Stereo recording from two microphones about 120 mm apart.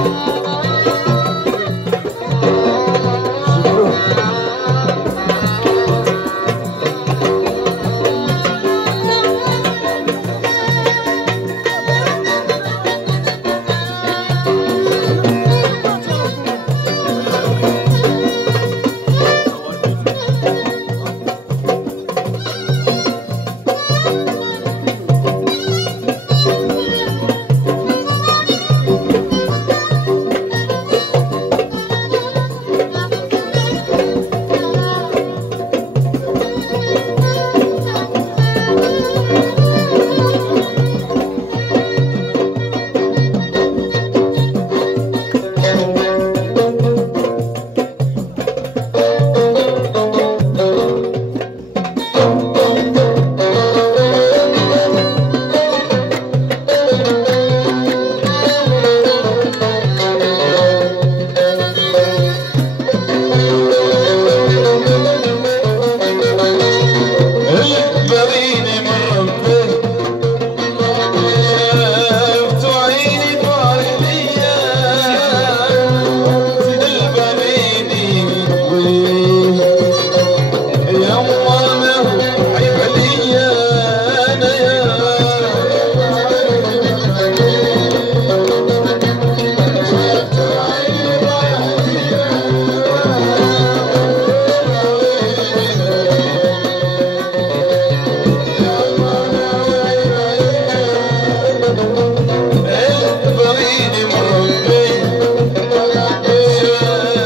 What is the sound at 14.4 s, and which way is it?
Music, 35° left (ahead or behind).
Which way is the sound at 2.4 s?
45° left (ahead or behind).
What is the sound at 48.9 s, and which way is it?
Music, 35° left (ahead or behind).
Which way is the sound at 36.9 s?
30° left (ahead or behind).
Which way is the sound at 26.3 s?
35° left (ahead or behind).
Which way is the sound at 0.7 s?
45° left (ahead or behind).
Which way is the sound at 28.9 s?
30° left (ahead or behind).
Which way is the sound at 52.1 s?
30° left (ahead or behind).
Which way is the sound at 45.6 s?
35° left (ahead or behind).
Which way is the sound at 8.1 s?
45° left (ahead or behind).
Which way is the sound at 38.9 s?
35° left (ahead or behind).